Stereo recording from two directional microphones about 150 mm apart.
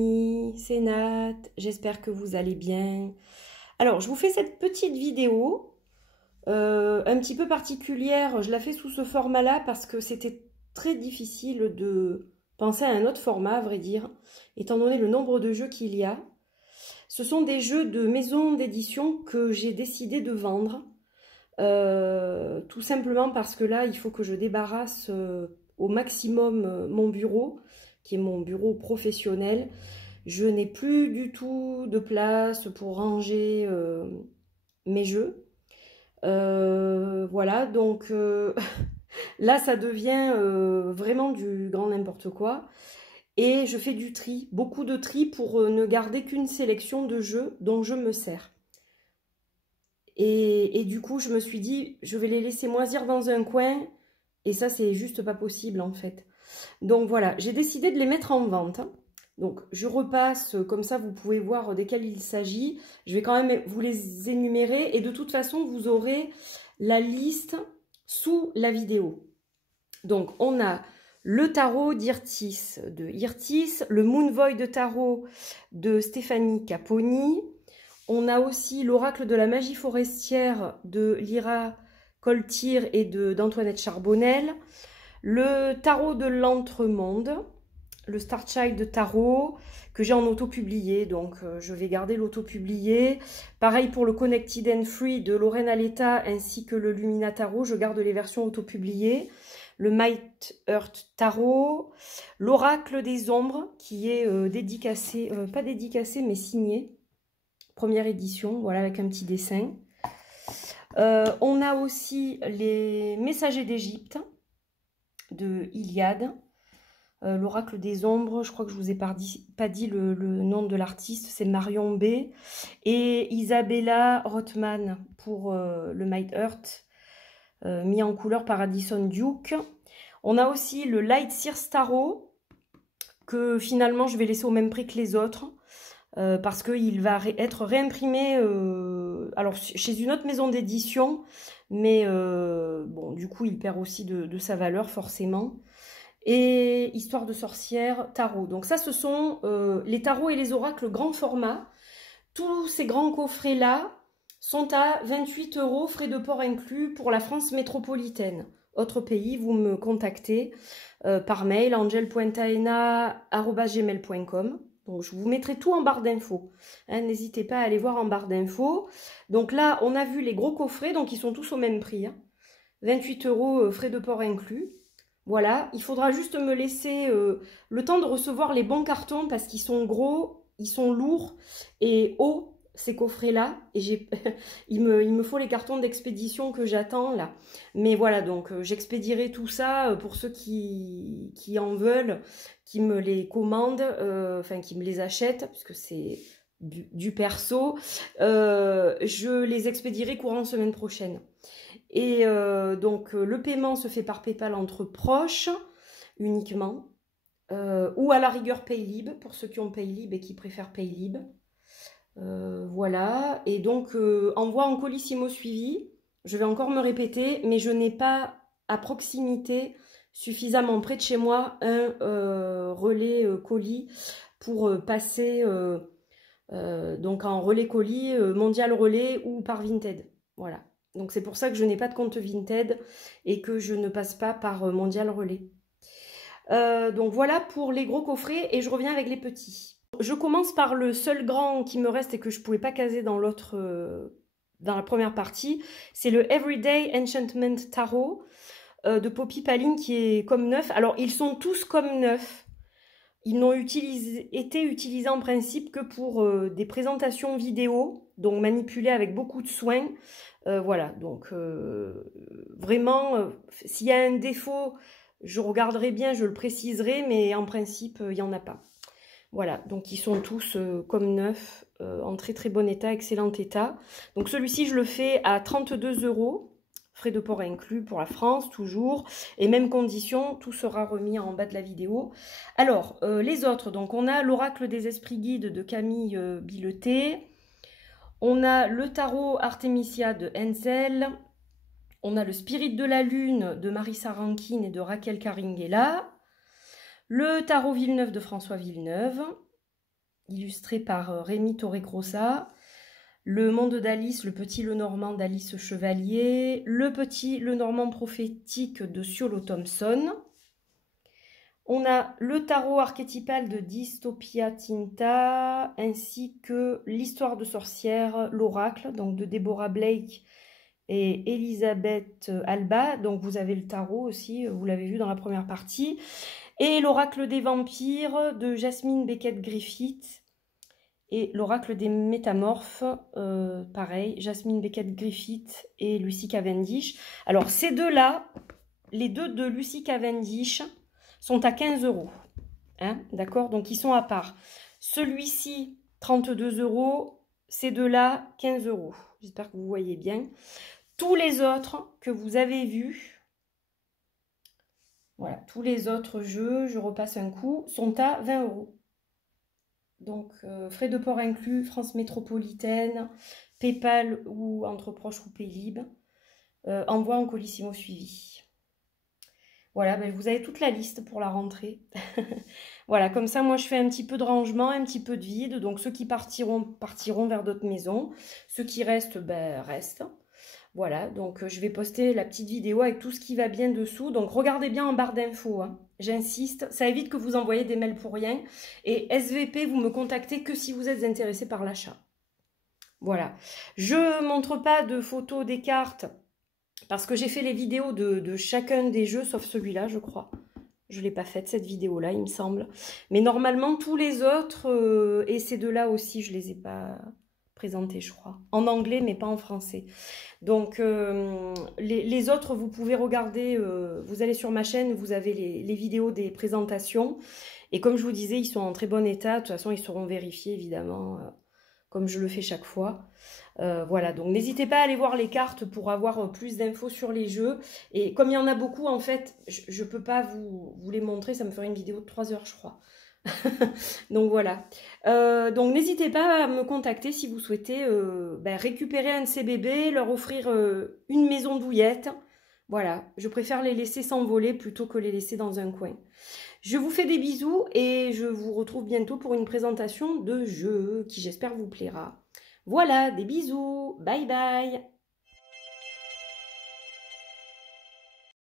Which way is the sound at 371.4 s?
5° left (ahead or behind).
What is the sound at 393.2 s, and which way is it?
A woman's voice, 20° right (ahead or behind).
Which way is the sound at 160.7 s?
20° right (ahead or behind).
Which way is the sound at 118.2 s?
5° left (ahead or behind).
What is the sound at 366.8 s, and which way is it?
Speech, 20° right (ahead or behind).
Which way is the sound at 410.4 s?
15° right (ahead or behind).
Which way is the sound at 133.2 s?
Centre (ahead or behind).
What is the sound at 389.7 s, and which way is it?
A woman's voice, 10° right (ahead or behind).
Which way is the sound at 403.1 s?
15° right (ahead or behind).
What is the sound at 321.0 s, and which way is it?
Speech, 15° right (ahead or behind).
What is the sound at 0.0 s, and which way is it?
Speech, 35° right (ahead or behind).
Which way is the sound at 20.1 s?
25° right (ahead or behind).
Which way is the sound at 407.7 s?
5° left (ahead or behind).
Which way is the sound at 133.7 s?
10° right (ahead or behind).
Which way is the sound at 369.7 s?
25° right (ahead or behind).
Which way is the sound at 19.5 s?
15° left (ahead or behind).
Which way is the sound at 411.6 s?
Centre (ahead or behind).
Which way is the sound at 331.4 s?
10° right (ahead or behind).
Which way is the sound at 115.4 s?
20° right (ahead or behind).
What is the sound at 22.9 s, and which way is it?
Speech, 25° right (ahead or behind).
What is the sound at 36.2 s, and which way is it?
Speech, 30° right (ahead or behind).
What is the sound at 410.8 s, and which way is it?
Speech, 5° right (ahead or behind).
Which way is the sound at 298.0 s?
15° right (ahead or behind).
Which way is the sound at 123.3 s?
10° right (ahead or behind).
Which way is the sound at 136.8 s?
Centre (ahead or behind).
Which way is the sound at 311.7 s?
15° right (ahead or behind).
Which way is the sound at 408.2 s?
5° right (ahead or behind).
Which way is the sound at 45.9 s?
30° right (ahead or behind).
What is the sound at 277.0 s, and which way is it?
Speech, centre (ahead or behind).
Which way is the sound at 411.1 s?
20° right (ahead or behind).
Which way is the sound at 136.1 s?
20° right (ahead or behind).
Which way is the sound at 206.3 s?
25° right (ahead or behind).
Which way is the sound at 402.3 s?
20° right (ahead or behind).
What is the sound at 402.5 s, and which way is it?
Speech, centre (ahead or behind).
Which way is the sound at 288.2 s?
15° right (ahead or behind).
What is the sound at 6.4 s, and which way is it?
Speech, 30° right (ahead or behind).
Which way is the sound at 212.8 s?
25° right (ahead or behind).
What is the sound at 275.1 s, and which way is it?
Speech, 5° right (ahead or behind).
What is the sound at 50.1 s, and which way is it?
Speech, 30° right (ahead or behind).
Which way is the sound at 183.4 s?
30° right (ahead or behind).